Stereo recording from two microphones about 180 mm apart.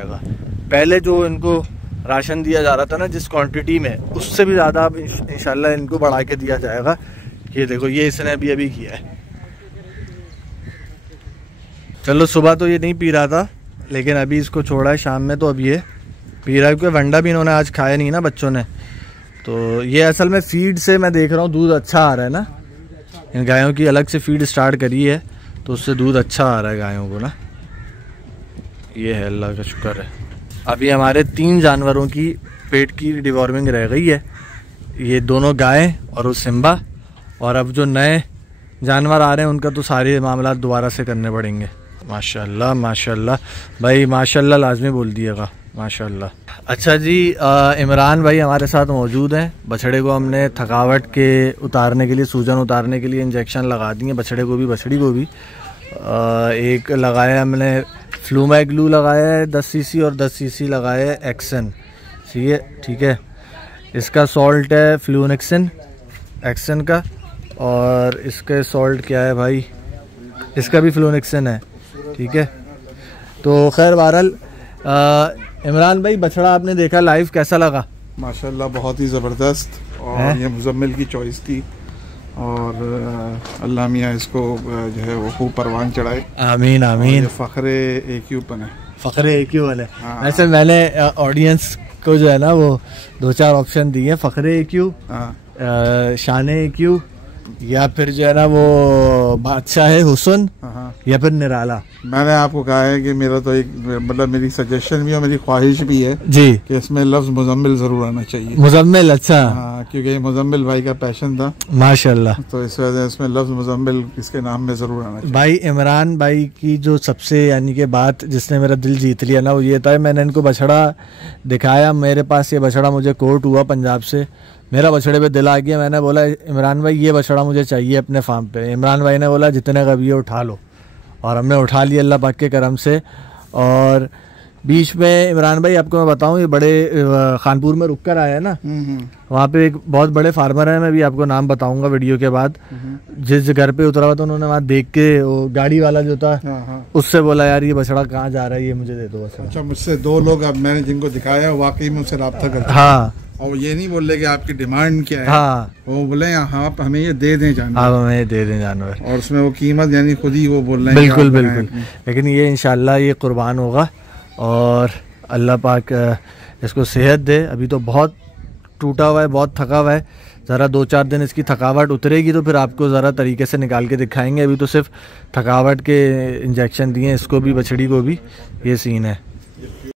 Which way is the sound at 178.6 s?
5° right (ahead or behind).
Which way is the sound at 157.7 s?
Centre (ahead or behind).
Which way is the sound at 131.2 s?
15° right (ahead or behind).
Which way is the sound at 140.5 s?
15° right (ahead or behind).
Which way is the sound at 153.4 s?
75° right (ahead or behind).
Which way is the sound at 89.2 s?
15° right (ahead or behind).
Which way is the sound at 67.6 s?
10° right (ahead or behind).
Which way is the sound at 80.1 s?
15° right (ahead or behind).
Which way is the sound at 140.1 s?
30° right (ahead or behind).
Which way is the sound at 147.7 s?
20° right (ahead or behind).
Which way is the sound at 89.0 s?
40° right (ahead or behind).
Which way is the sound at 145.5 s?
30° right (ahead or behind).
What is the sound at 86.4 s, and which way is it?
A man's voice, 50° right (ahead or behind).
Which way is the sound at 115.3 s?
45° right (ahead or behind).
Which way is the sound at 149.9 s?
40° right (ahead or behind).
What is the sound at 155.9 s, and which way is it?
Speech, 70° right (ahead or behind).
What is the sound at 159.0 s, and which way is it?
A man's voice, 70° right (ahead or behind).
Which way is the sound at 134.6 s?
25° right (ahead or behind).